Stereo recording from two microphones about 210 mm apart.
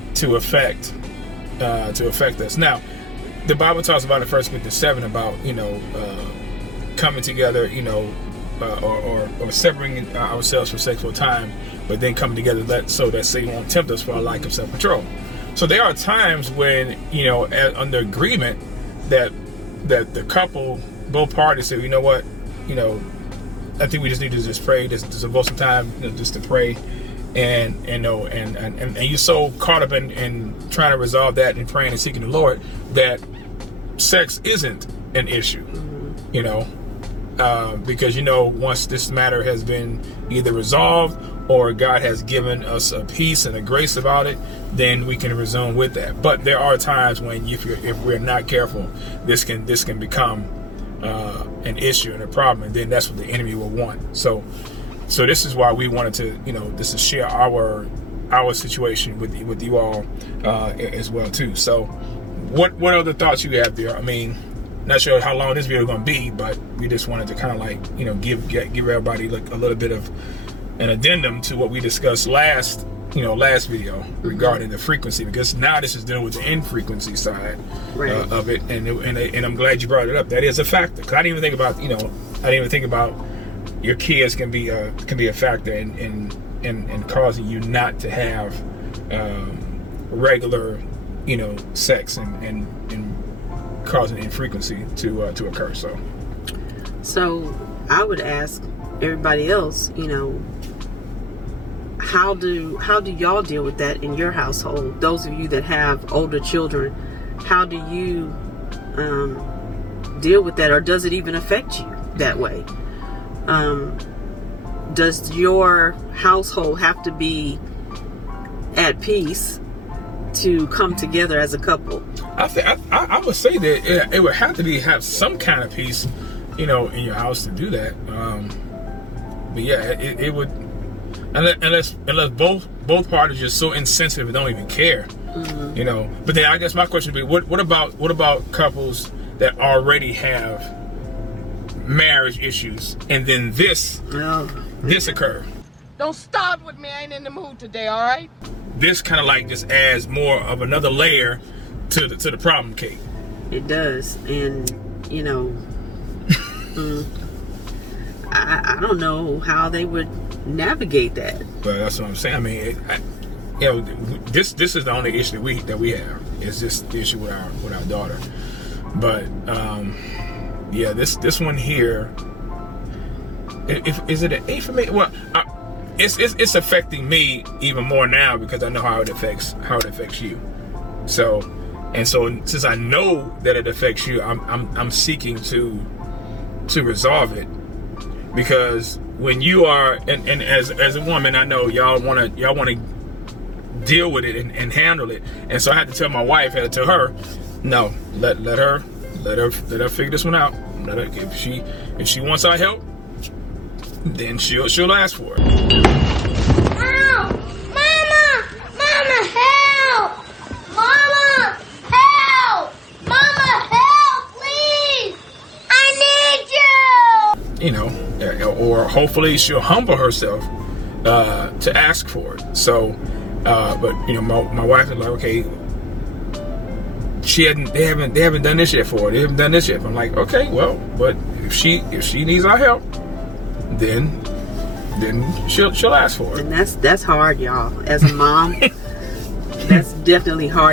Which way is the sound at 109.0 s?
15° left (ahead or behind).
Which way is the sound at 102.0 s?
10° left (ahead or behind).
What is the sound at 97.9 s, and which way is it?
Speech, 10° left (ahead or behind).